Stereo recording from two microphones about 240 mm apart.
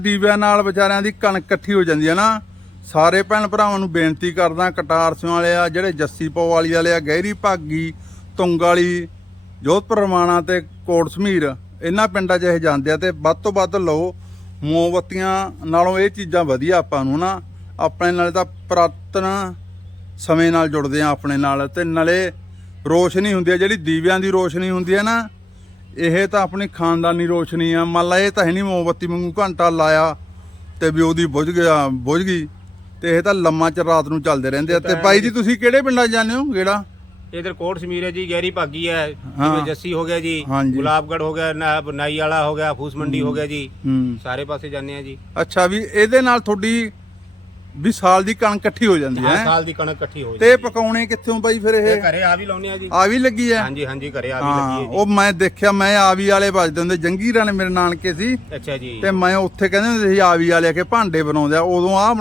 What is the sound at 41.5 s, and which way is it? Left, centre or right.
Speech, centre.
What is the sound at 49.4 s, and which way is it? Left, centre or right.
Speech, centre.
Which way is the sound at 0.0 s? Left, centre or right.
Centre.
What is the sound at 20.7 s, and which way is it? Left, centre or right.
Speech, centre.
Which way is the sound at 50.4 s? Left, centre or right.
Centre.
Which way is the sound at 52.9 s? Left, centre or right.
Centre.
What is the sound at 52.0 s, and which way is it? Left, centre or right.
A man's voice, right.